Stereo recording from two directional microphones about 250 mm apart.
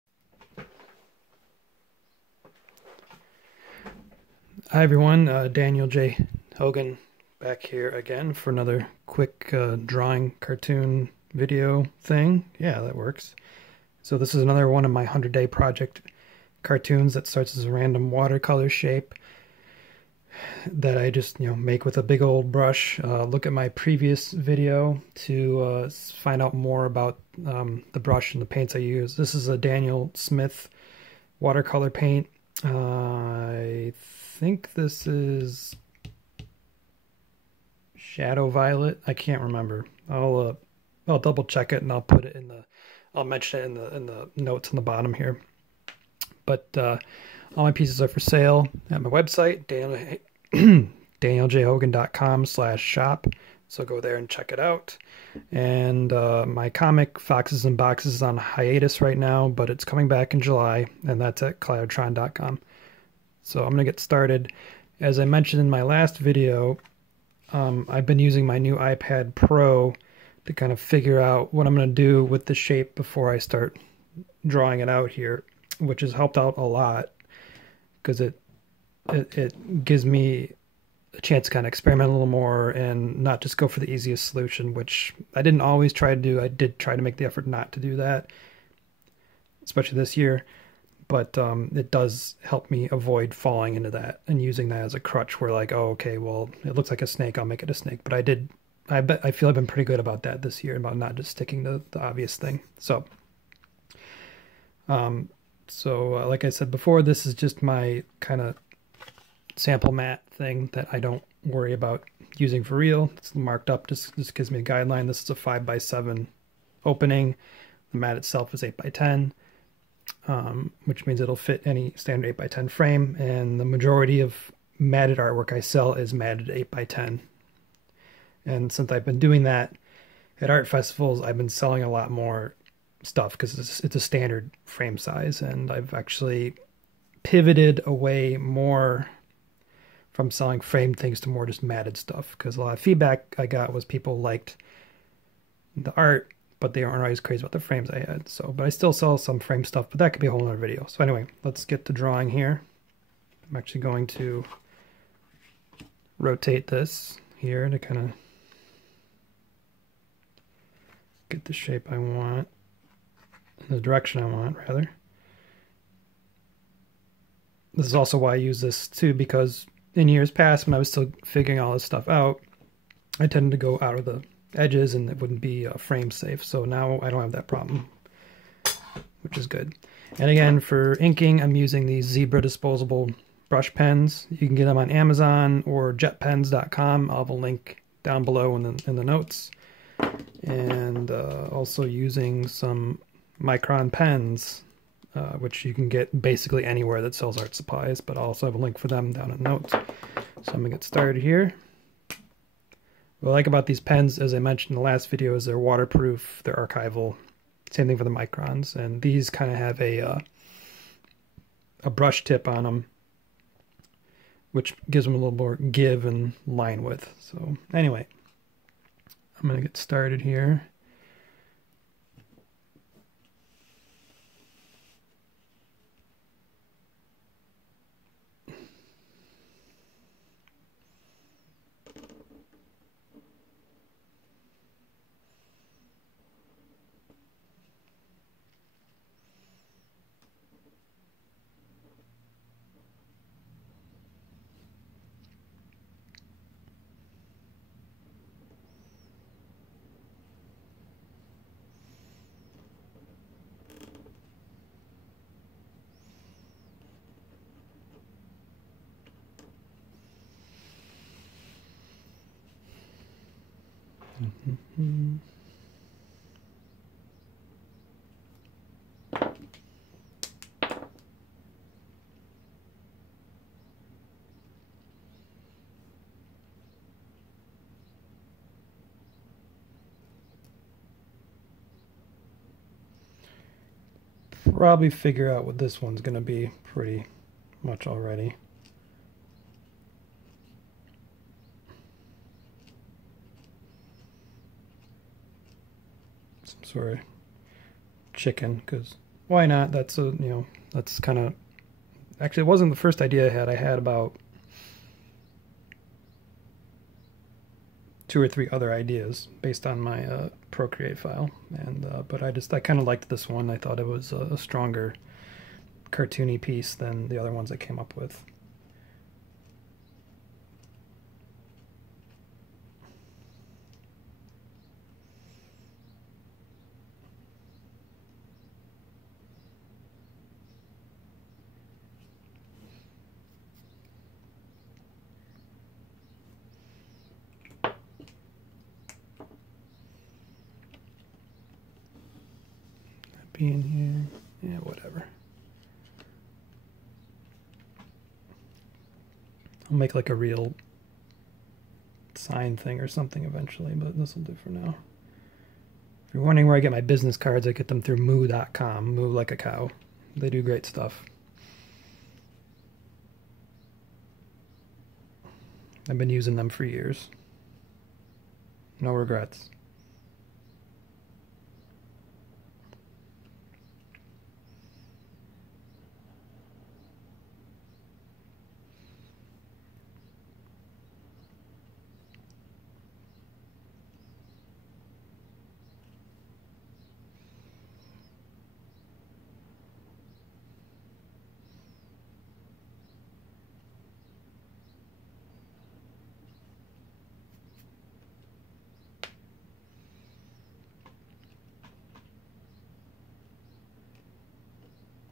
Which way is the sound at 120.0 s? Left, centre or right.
Right.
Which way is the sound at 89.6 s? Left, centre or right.
Right.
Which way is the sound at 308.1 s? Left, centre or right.
Right.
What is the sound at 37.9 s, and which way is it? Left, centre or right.
Speech, right.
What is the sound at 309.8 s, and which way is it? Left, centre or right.
Speech, right.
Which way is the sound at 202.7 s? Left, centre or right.
Right.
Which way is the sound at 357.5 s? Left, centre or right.
Right.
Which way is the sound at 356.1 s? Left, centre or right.
Right.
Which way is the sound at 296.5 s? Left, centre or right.
Right.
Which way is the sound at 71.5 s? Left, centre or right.
Right.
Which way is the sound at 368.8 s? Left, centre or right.
Right.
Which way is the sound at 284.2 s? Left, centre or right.
Right.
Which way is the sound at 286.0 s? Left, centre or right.
Right.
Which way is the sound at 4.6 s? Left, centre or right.
Right.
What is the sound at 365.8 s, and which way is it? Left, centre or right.
Speech, right.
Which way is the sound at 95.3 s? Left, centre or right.
Right.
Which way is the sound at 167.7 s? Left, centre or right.
Right.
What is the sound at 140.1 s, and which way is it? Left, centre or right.
Speech, right.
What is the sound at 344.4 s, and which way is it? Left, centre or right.
Speech, right.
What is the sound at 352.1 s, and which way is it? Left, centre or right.
Speech, right.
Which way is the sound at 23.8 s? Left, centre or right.
Right.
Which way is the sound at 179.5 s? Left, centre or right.
Right.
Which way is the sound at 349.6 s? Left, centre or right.
Right.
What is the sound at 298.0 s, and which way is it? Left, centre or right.
Speech, right.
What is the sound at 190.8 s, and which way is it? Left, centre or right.
Speech, right.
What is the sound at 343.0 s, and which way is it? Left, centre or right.
Whispering, right.